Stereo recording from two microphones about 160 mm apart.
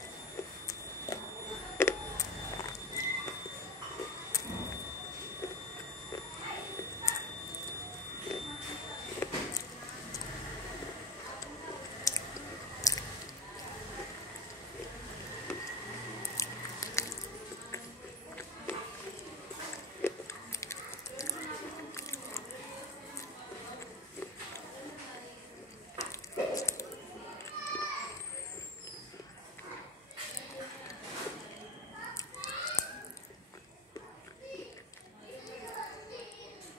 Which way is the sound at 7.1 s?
20° left (ahead or behind).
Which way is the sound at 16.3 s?
20° left (ahead or behind).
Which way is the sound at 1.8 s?
15° left (ahead or behind).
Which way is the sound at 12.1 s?
20° left (ahead or behind).